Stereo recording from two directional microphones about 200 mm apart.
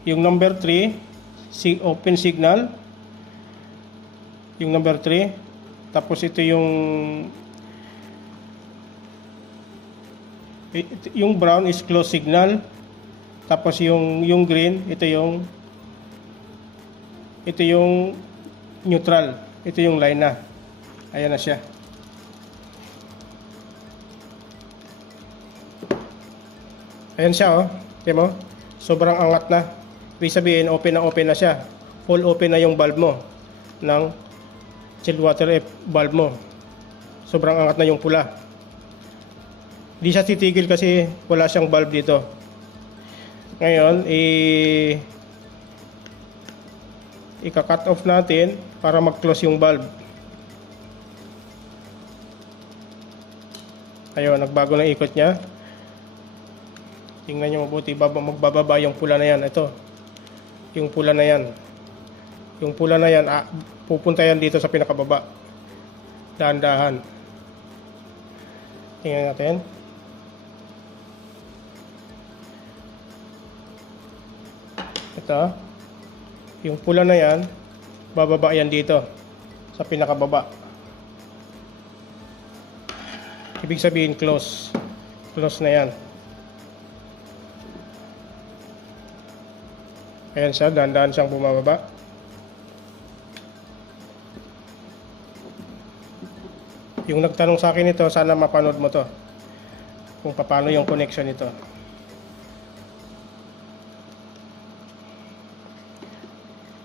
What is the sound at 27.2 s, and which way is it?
A man's voice, 55° left (ahead or behind).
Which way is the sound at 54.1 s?
55° left (ahead or behind).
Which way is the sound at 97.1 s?
50° left (ahead or behind).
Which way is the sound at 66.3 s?
45° left (ahead or behind).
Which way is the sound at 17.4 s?
45° left (ahead or behind).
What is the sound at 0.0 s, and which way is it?
Speech, 40° left (ahead or behind).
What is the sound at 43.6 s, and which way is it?
A man's voice, 55° left (ahead or behind).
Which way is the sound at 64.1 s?
45° left (ahead or behind).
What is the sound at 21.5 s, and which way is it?
A man's voice, 55° left (ahead or behind).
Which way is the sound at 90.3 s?
45° left (ahead or behind).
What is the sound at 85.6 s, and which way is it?
Speech, 55° left (ahead or behind).